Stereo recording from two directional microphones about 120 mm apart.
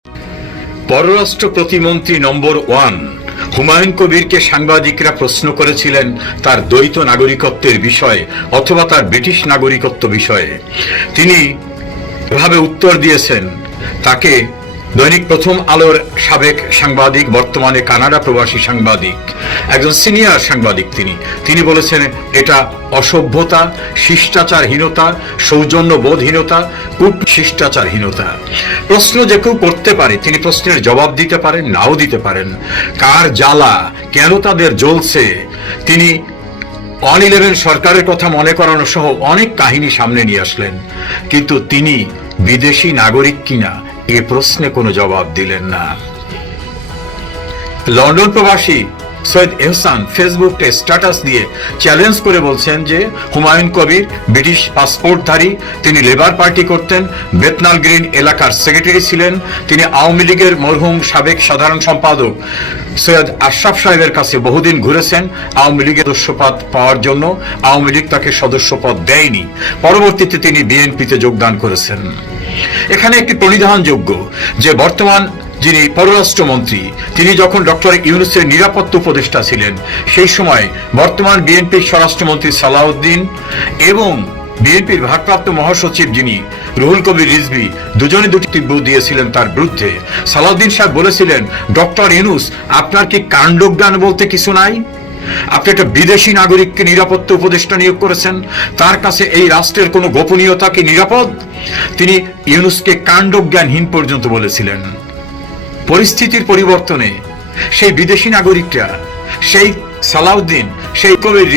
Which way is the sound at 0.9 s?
35° right (ahead or behind).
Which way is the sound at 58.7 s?
25° right (ahead or behind).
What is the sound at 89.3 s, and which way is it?
A man's voice, 30° right (ahead or behind).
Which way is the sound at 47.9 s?
30° right (ahead or behind).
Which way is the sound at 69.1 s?
25° right (ahead or behind).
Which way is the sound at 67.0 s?
30° right (ahead or behind).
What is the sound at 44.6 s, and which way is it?
Speech, 30° right (ahead or behind).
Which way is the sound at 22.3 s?
30° right (ahead or behind).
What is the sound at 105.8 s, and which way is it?
A man's voice, 30° right (ahead or behind).